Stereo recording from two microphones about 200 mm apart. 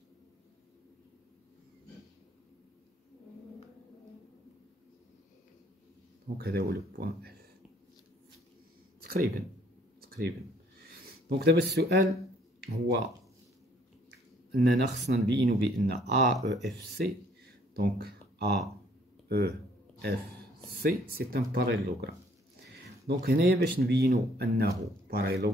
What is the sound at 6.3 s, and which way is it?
Speech, 50° right (ahead or behind).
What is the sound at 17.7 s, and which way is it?
Speech, 50° right (ahead or behind).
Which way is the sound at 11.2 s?
55° right (ahead or behind).